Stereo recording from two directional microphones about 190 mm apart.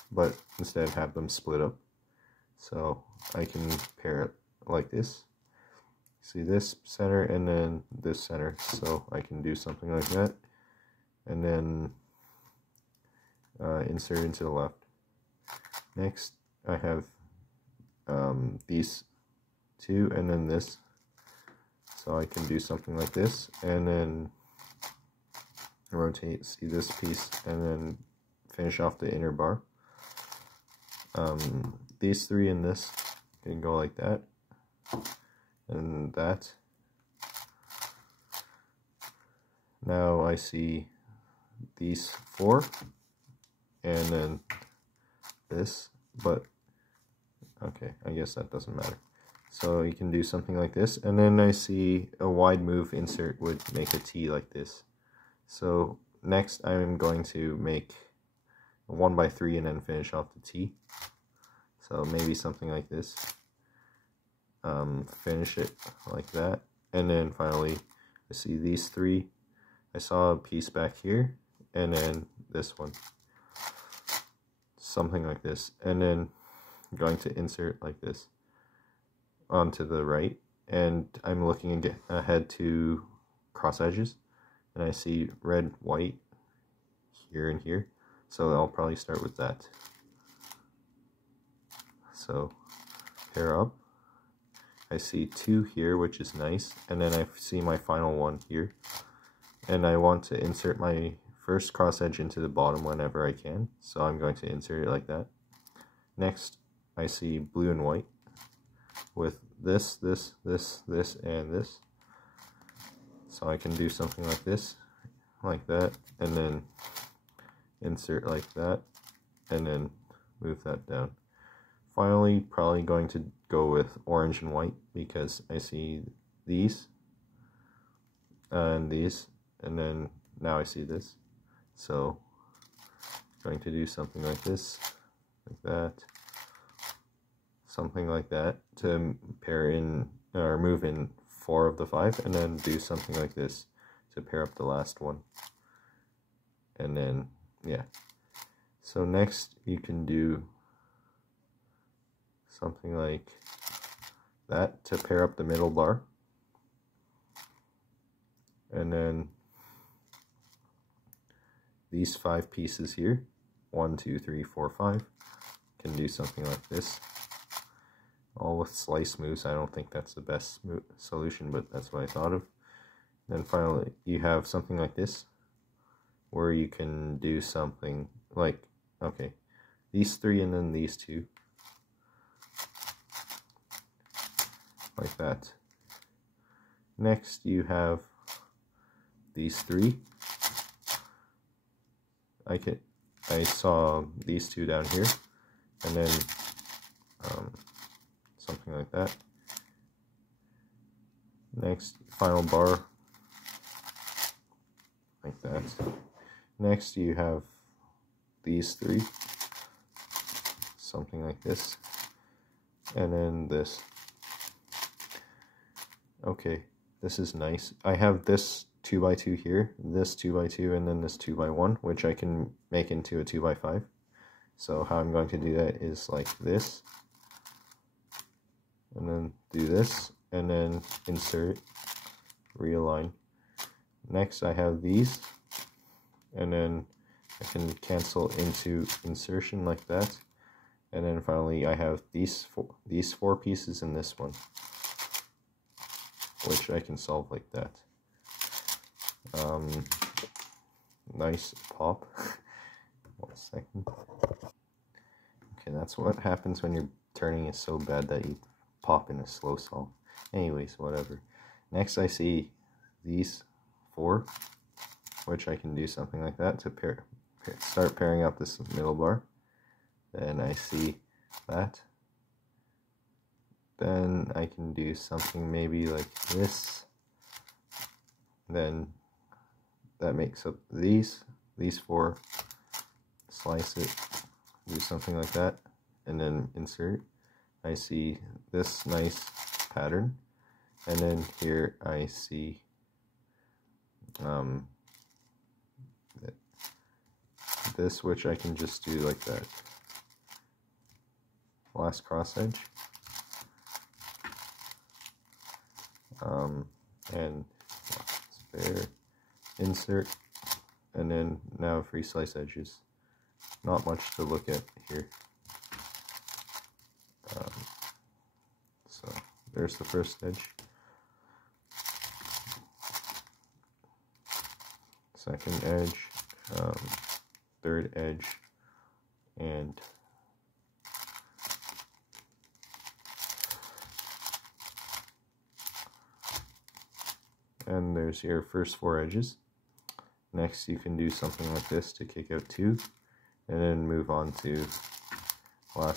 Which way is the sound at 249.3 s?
20° right (ahead or behind).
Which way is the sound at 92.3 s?
20° right (ahead or behind).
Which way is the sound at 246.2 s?
25° right (ahead or behind).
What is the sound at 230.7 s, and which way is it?
Speech, 20° right (ahead or behind).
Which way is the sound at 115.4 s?
20° right (ahead or behind).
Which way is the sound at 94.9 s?
20° right (ahead or behind).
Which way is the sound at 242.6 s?
10° right (ahead or behind).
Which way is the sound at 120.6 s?
20° right (ahead or behind).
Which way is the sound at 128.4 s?
20° right (ahead or behind).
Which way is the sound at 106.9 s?
15° right (ahead or behind).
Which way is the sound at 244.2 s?
25° right (ahead or behind).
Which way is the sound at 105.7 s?
20° right (ahead or behind).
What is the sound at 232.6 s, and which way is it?
Speech, 20° right (ahead or behind).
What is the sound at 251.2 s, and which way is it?
Speech, 20° right (ahead or behind).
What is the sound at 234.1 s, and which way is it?
Speech, 25° right (ahead or behind).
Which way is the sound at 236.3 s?
20° right (ahead or behind).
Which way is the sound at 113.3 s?
20° right (ahead or behind).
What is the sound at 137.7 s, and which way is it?
Speech, 20° right (ahead or behind).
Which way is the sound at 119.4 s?
20° right (ahead or behind).